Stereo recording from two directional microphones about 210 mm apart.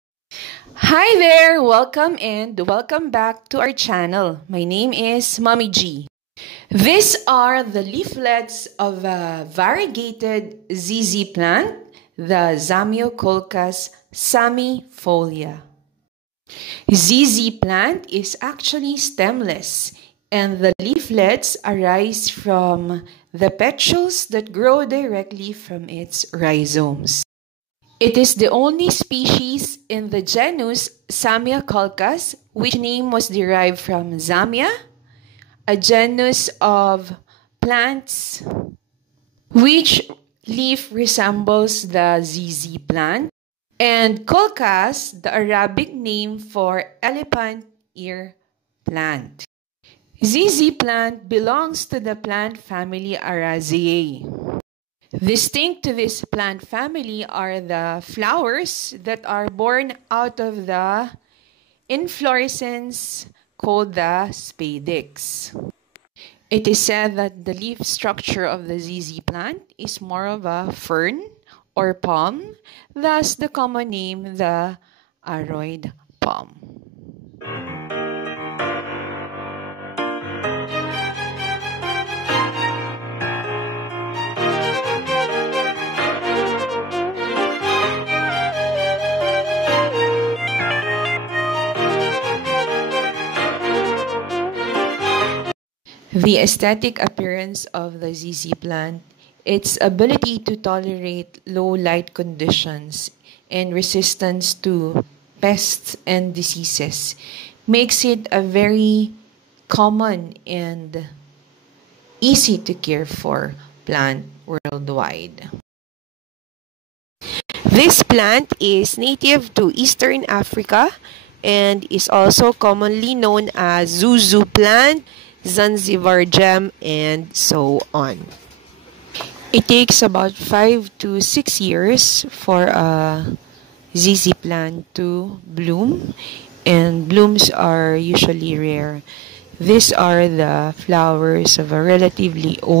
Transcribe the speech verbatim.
Hi there! Welcome and welcome back to our channel. My name is Mommy G. These are the leaflets of a variegated Z Z plant, the Zamioculcas samifolia. Z Z plant is actually stemless, and the leaflets arise from the petioles that grow directly from its rhizomes. It is the only species in the genus Zamioculcas, which name was derived from Zamia, a genus of plants which leaf resembles the Z Z plant, and Culcas, the Arabic name for elephant ear plant. Z Z plant belongs to the plant family Araceae. Distinct to this plant family are the flowers that are born out of the inflorescence called the spadix. It is said that the leaf structure of the Z Z plant is more of a fern or palm, thus the common name the aroid palm. The aesthetic appearance of the Z Z plant, its ability to tolerate low light conditions and resistance to pests and diseases makes it a very common and easy to care for plant worldwide. This plant is native to Eastern Africa and is also commonly known as Zuzu plant, Zanzibar gem, and so on. It takes about five to six years for a Z Z plant to bloom, and blooms are usually rare. These are the flowers of a relatively old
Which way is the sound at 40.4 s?
50° right (ahead or behind).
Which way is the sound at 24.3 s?
50° right (ahead or behind).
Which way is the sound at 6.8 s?
50° right (ahead or behind).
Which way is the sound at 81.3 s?
Centre (ahead or behind).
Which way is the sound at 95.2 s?
Centre (ahead or behind).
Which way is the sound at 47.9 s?
50° right (ahead or behind).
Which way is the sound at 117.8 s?
50° right (ahead or behind).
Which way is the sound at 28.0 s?
45° right (ahead or behind).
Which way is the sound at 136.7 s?
45° right (ahead or behind).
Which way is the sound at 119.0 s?
50° right (ahead or behind).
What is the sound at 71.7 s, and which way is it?
A woman's voice, 50° right (ahead or behind).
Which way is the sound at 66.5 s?
50° right (ahead or behind).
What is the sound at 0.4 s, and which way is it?
A woman's voice, 50° right (ahead or behind).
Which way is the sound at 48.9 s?
50° right (ahead or behind).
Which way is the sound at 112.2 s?
45° right (ahead or behind).